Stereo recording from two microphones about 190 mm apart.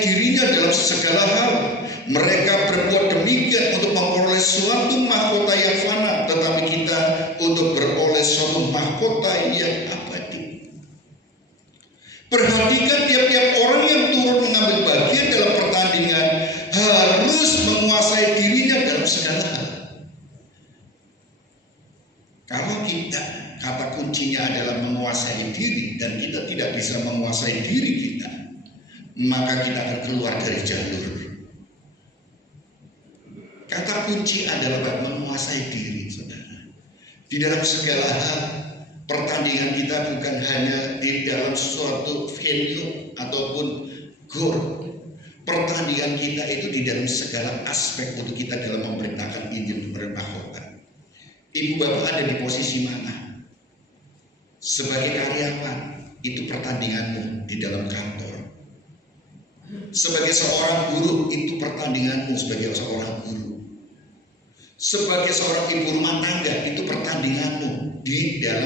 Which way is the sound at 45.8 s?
20° left (ahead or behind).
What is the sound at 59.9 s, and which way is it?
A man's voice, 20° left (ahead or behind).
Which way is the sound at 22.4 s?
20° left (ahead or behind).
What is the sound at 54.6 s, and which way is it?
A man's voice, 20° left (ahead or behind).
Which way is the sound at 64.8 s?
20° left (ahead or behind).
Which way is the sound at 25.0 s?
20° left (ahead or behind).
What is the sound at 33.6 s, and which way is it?
A woman's voice, 20° left (ahead or behind).